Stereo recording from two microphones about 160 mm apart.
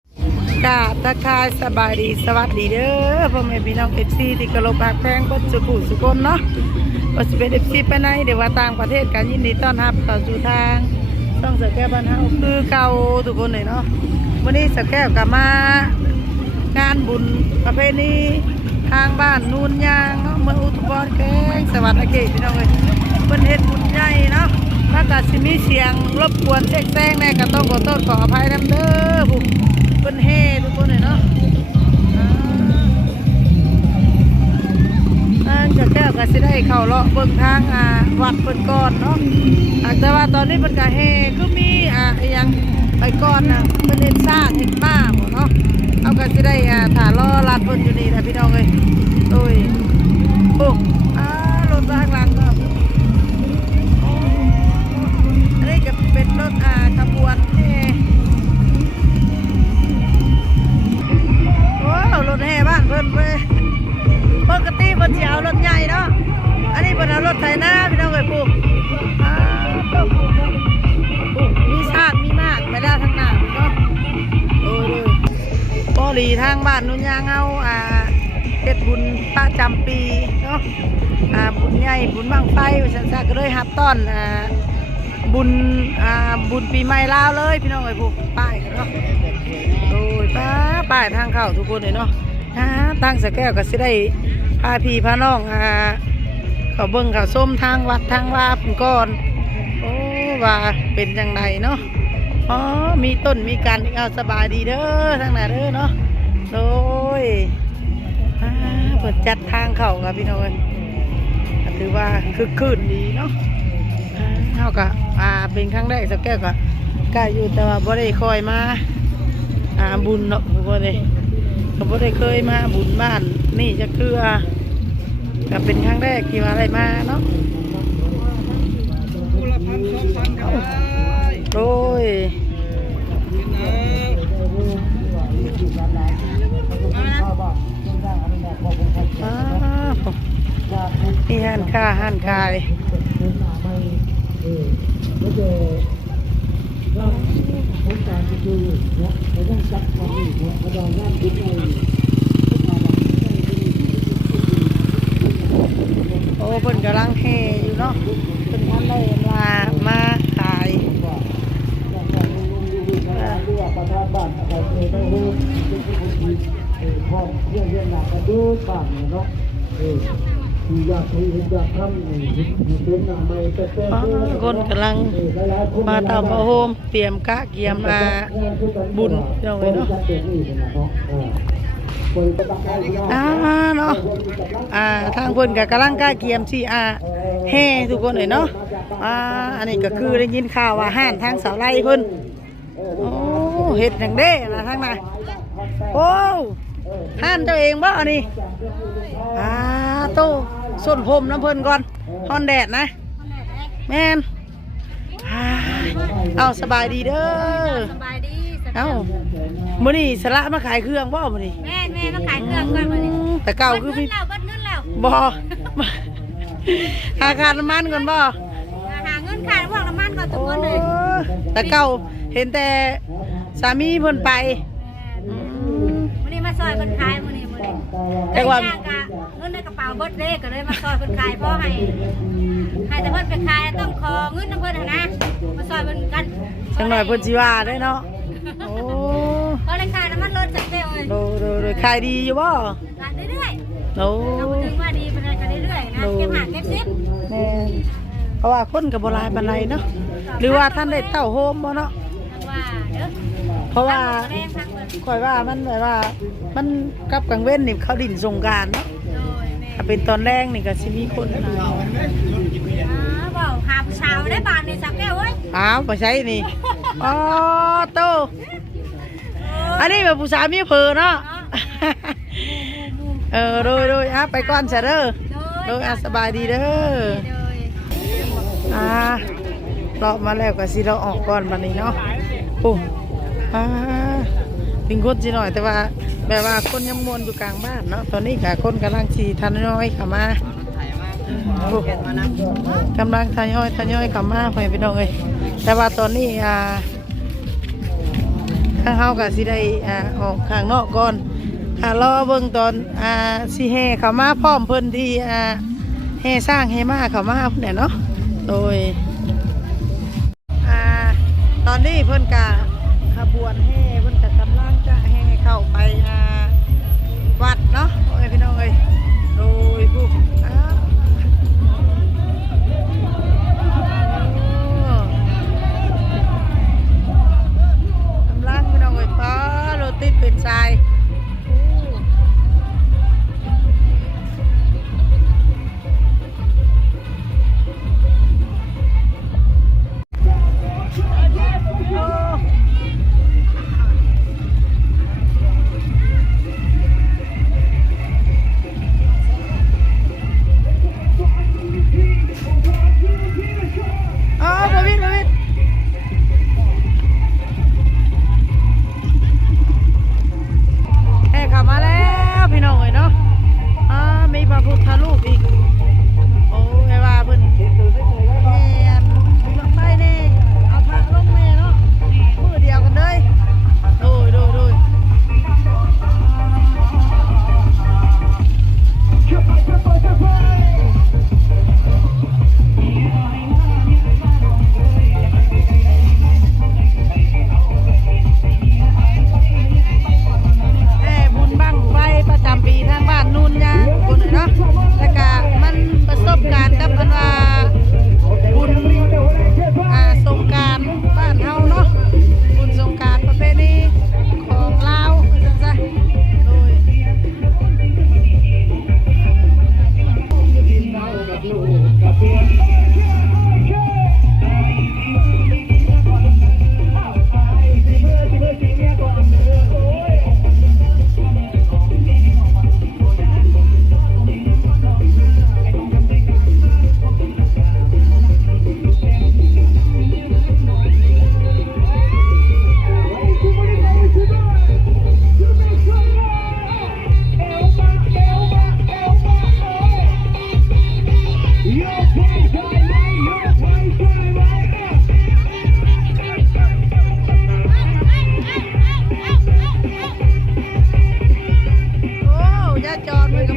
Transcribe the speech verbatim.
กราบทักทายสบายดีสวัสดีเด้อพ่อแม่พี่น้องเอฟซีที่กระโลกหักแพงก็สุขุสุขนเนาะก็จะเป็นเอฟซีไปไหนเดี๋ยวว่าต่างประเทศกันยินดีต้อนรับเข้าสู่ทางต้องเสือแก้วบ้านเฮาคือเก่าทุกคนเลยเนาะวันนี้เสือแก้วกับมางานบุญประเพณีทางบ้านนูนยางเนาะเมืองอุทุมพรแข้งสวัสดีพี่น้องเลยเป็นเฮ็ดบุญใหญ่เนาะถ้าเกิดมีเสียงรบกวนเช็คแซงแน่ก็ต้องขอโทษขออภัยนำเด้อผมเป็นเฮทุกคนเลยเนาะทางเสือแก้วก็จะได้เข้าเลาะเบิ่งทางอ่าวัดเพิ่นก่อนเนาะแต่ว่าตอนนี้เป็นกะเฮก็มีอ่ะยังไปก่อนนะเป็นเล่นซ่าเห็นป้าหมดเนาะเอากันจะได้อ่ะถ่ารอรัดบนอยู่นี่นะพี่น้องเลยโอ้ยโอ้อ่ารถทางหลังก็อันนี้จะเป็นรถอ่าขบวนแห่โอ้รถแห่บ้านเพิ่นไปปกติเพิ่นจะเอารถใหญ่เนาะอันนี้เพิ่นเอารถไถนาพี่น้องเลยปุ๊บมีชาติมีมากไปแล้วทางหน้าเนาะโอ้ยบริทางบ้านนุ่นยางเอาอ่าเฮ็ดบุญประจำปีเนาะอ่าบุญใหญ่บุญบังไฟฉันจะก็เลยฮับต้อนอ่าบุญอ่าบุญปีใหม่ลาวเลยพี่น้องเอ้ยพวกป้ายกันเนาะโอ้ยป้าป้ายทางเข้าทุกคนเลยเนาะนะตั้งสแก้วก็สิได้พาพี่พาน้องอ่าเขาเบิ่งเขาส้มทางวัดทางว่าปุ่นก่อนโอ้ว่าเป็นยังไงเนาะอ๋อมีต้นมีกันเอาสบายดีเด้อทางไหนเด้อเนาะโดยเปิดจัดทางเข่าครับพี่น้องถือว่าคือคืนดีเนาะเท่ากับอ่าเป็นครั้งแรกสักแก้วก็กล้าอยู่แต่ว่าบ่ได้คอยมาอ่าบุญเนาะบ่ได้ก็บ่ได้เคยมาบุญบ้านนี่จะคือก็เป็นครั้งแรกที่มาอะไรมาเนาะโดยนี่หันค่าหันคายโอ้เพิ่นกำลังเฮอยู่เนาะเพิ่นทำได้มามาขายประธานบ้านอะไรเต้องรู้เป็นผู้ที่พร้อมเรื่องเรื่องหนักกระดูกบ้านเนาะเออที่อยากให้อยากทำเป็นหนังใหม่แต่แต่คนกำลังมาเตาพระโฮมเตรียมกะเกียมมาบุญเจ้าเลยเนาะอ่าเนาะอ่าทางคนกับกำลังกะเกียมที่อ่าแห่ทุกคนเลยเนาะอ่าอันนี้ก็คือได้ยินข่าวว่าห้านทางเสาไร่เพิ่นโอ้เห็ดอย่างเด้นะทางนั้นโอ้ห้านตัวเองบ่อันนี้อ่าโตส่วนผมน้ำเพิ่นก่อนฮอนแดดนะแม่นเอาสบายดีเด้อสบายดีเอ้ามื้อนี้สละมาขายเครื่องบ่มื้อนี้แม่แม่มาขายเครื่องก่อนมื้อนี้แต่เก่าคือพี่บ่หาค่าน้ำมันก่อนบ่หาเงินขายพวกน้ำมันก่อนทุกคนเลยแต่เก่าเห็นแต่สามีเพิ่นไปมื้อนี้มาซอยเพิ่นขายมื้อนี้มื้อนี้แต่ว่า กระเป๋าเบิดเด้ก็เลยมาซอยคนขายเพราะให้ให้แต่เพิ่นไปขายต้องขอเงินน้ำเพิ่นนะมาซอยเพิ่นกันจังหน่อยเพิ่นสิว่าได้เนาะโอ้เพราะราคาน้ำมันลดจัดเต็มเลยโดโดโดขายดีอยู่บ่ขายเรื่อยๆโดเราถึงว่าดีเป็นอะไรกันเรื่อยๆนะเก็บหาเก็บซิปแม่เพราะว่าคนกับโบราณปานใดเนาะหรือว่าท่านได้เต้าโฮมบ่เนาะเพราะว่าคอยว่ามันแบบว่ามันกับกังเว้นนี่เขาดินสงกรานต์เนาะถ้าเป็นตอนแรกนี่ก็สิมีคนอ้าวเว้าหาผู้ชายได้บานนี่สักแก้วเว้ยอ้าวไปใช้นี่อ๋อโตอันนี้แบบผู้ชายมีเพอเนาะเออโดยโดยอ่ะไปก่อนเสร็จเด้อโดยอ่ะสบายดีเด้ออ่ะเรามาแล้วก็สิเราออกก่อนวันนี้เนาะโอ้อ่าเป็นคนจีหน่อยแต่ว่าแบบว่าคนยังมวนอยู่กลางบ้านเนาะตอนนี้ค่ะคนกำลังสีทันย้อยเข้ามากำลังทันย้อยทันย้อยเข้ามาไปพี่น้องเลยแต่ว่าตอนนี้อ่าข้างเฮากับสิได้อ่าออกข้างนอกก่อนค่ะรอเบิ่งตอนอ่าสิแห่เข้ามาพร้อมเพิ่นที่อ่าแห่สร้างแห่มาเข้ามาเนี่ยเนาะโดยอ่าตอนนี้เพิ่นกะขบวนแห่เพิ่นกะกำลังจะแห่เข้าไปอ่าวัดเนาะโอ้ยพี่น้องเอ้ยโดยผู้อ้าติดเป็นทราย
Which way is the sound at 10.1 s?
30° right (ahead or behind).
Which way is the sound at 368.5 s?
25° left (ahead or behind).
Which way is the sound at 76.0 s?
5° left (ahead or behind).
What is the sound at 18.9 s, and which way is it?
Speech, 5° right (ahead or behind).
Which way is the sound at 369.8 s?
25° left (ahead or behind).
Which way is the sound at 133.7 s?
90° left.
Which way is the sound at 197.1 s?
Centre (ahead or behind).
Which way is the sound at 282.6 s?
Centre (ahead or behind).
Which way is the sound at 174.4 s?
Centre (ahead or behind).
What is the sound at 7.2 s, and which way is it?
Speech, 15° right (ahead or behind).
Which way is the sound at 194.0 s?
15° left (ahead or behind).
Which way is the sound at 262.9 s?
10° left (ahead or behind).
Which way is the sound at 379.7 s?
30° right (ahead or behind).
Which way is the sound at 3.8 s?
15° right (ahead or behind).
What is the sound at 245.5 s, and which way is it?
Hubbub, 15° left (ahead or behind).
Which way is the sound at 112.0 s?
15° left (ahead or behind).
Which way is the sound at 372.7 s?
25° left (ahead or behind).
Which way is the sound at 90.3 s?
15° left (ahead or behind).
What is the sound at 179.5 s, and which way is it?
Speech, 20° right (ahead or behind).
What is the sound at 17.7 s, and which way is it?
Speech, 30° right (ahead or behind).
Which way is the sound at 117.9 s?
Centre (ahead or behind).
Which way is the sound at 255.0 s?
25° left (ahead or behind).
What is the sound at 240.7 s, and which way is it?
Music, 20° left (ahead or behind).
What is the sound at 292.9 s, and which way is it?
Speech, centre (ahead or behind).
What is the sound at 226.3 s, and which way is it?
Speech, 10° left (ahead or behind).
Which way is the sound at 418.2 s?
45° right (ahead or behind).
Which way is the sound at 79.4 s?
10° left (ahead or behind).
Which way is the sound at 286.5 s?
Centre (ahead or behind).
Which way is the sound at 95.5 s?
15° left (ahead or behind).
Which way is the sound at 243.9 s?
Centre (ahead or behind).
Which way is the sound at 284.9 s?
5° left (ahead or behind).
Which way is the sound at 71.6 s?
5° right (ahead or behind).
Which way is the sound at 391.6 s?
15° right (ahead or behind).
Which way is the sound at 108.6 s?
10° left (ahead or behind).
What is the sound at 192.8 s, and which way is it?
Cattle, 55° left (ahead or behind).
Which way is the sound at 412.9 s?
50° right (ahead or behind).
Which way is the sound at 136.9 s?
90° left.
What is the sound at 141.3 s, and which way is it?
Speech, 15° left (ahead or behind).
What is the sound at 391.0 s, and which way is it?
Music, 5° left (ahead or behind).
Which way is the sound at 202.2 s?
10° left (ahead or behind).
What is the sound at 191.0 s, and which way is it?
A woman's voice, 15° left (ahead or behind).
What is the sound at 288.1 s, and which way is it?
Speech, centre (ahead or behind).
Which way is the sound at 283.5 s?
5° right (ahead or behind).